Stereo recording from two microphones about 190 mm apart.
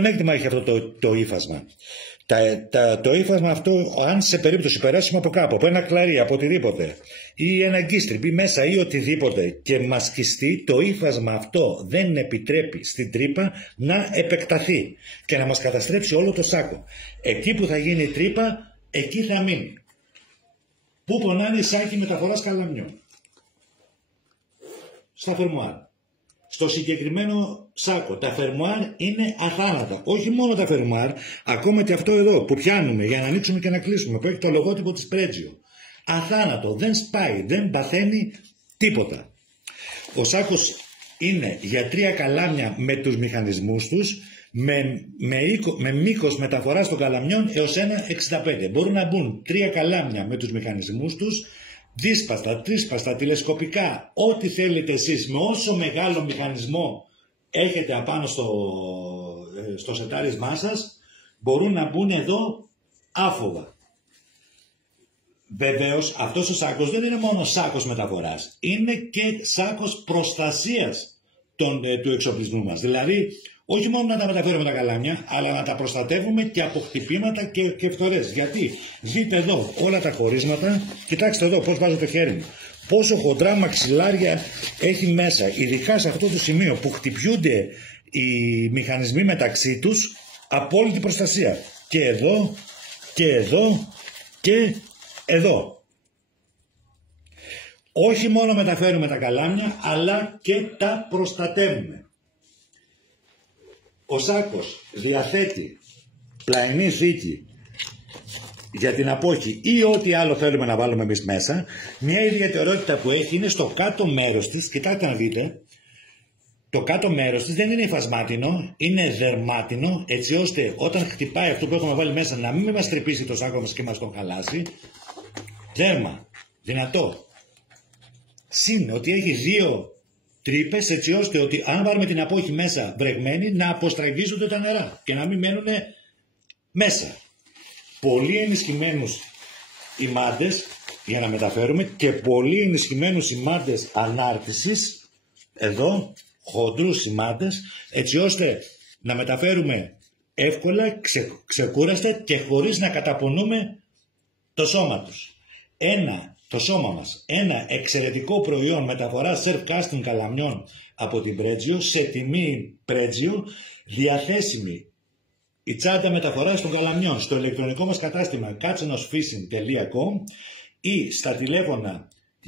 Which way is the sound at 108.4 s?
15° right (ahead or behind).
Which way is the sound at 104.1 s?
30° right (ahead or behind).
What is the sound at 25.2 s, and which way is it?
Speech, 40° right (ahead or behind).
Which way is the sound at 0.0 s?
70° right (ahead or behind).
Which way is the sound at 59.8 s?
35° right (ahead or behind).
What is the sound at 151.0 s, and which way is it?
Speech, 45° right (ahead or behind).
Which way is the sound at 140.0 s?
30° right (ahead or behind).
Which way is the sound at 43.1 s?
65° right (ahead or behind).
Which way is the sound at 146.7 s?
30° right (ahead or behind).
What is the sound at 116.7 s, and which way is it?
Speech, 50° right (ahead or behind).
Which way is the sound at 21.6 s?
40° right (ahead or behind).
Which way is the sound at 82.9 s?
65° right (ahead or behind).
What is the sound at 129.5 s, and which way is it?
A man's voice, 55° right (ahead or behind).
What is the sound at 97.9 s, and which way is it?
A man's voice, 60° right (ahead or behind).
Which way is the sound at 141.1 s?
45° right (ahead or behind).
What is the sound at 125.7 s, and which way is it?
Speech, 50° right (ahead or behind).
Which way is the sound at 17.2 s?
50° right (ahead or behind).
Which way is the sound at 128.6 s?
65° right (ahead or behind).